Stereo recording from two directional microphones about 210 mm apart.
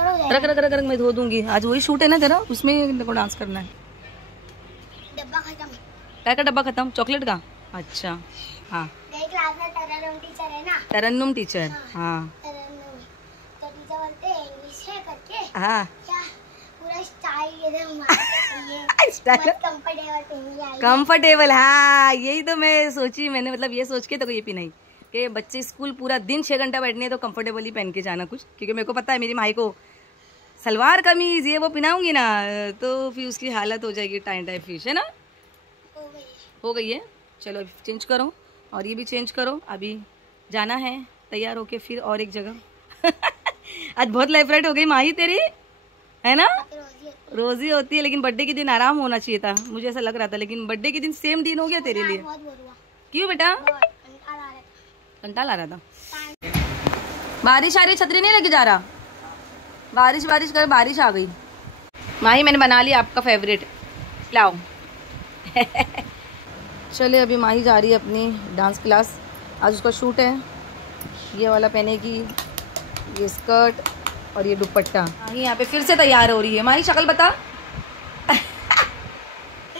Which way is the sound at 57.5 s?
20° left (ahead or behind).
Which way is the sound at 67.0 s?
70° left (ahead or behind).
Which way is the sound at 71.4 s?
60° left (ahead or behind).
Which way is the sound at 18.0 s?
15° left (ahead or behind).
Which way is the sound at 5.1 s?
10° right (ahead or behind).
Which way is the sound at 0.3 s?
5° right (ahead or behind).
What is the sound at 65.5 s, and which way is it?
A woman's voice, centre (ahead or behind).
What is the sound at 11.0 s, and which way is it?
Speech, 5° left (ahead or behind).